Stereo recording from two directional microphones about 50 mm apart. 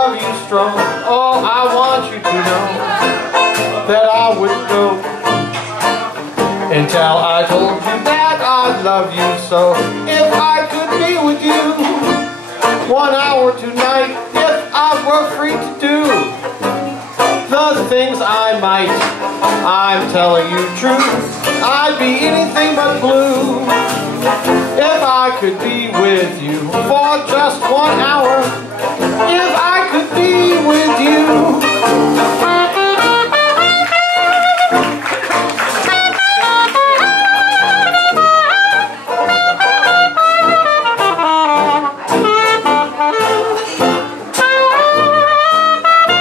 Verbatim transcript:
love you strong. Oh, I want you to know that I wouldn't go until I told you that I love you so. If I could be with you one hour tonight, if I were free to do the things I might, I'm telling you true, I'd be anything but blue if I could be with you for just one hour. If I could be with you.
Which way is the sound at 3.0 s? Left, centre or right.
Left.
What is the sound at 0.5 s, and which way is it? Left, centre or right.
Music, left.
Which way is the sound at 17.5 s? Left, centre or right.
Left.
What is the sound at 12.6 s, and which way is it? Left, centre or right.
Music, left.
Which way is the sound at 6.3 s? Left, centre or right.
Left.